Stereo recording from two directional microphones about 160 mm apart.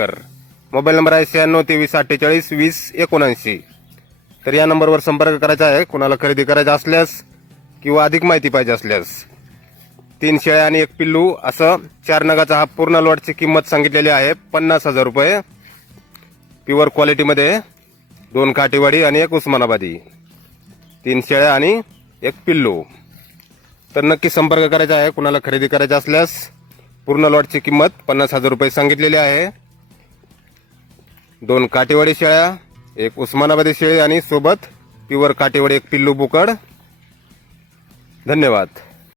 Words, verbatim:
Mobile number आहे शहाण्णव तेवीस अठ्ठेचाळीस वीस एकोणऐंशी. तर या नंबरवर संपर्क करायचा आहे कोणाला खरेदी करायचा असल्यास किंवा अधिक माहिती पाहिजे असल्यास. तीन शेळ्या आणि एक पिल्लू असं चार नगाचा हा पूर्ण लॉटची किंमत सांगितलेली आहे पन्नास हजार रुपये. प्युअर क्वालिटीमध्ये दोन काठीवाडी आणि एक उस्मानाबादी, तीन शेळ्या आणि एक पिल्लू. तर नक्की संपर्क करायचा आहे कुणाला खरेदी करायचा असल्यास. पूर्ण लॉटची किंमत पन्नास हजार रुपये सांगितलेली आहे. दोन काठीवाडी शेळ्या, एक उस्मानाबादी शेळी आणि सोबत प्युअर काठीवाडी एक पिल्लू बोकड. धन्यवाद.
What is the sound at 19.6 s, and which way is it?
Speech, 20° left (ahead or behind).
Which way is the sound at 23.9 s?
20° left (ahead or behind).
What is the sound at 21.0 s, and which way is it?
Speech, 15° left (ahead or behind).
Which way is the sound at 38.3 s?
20° left (ahead or behind).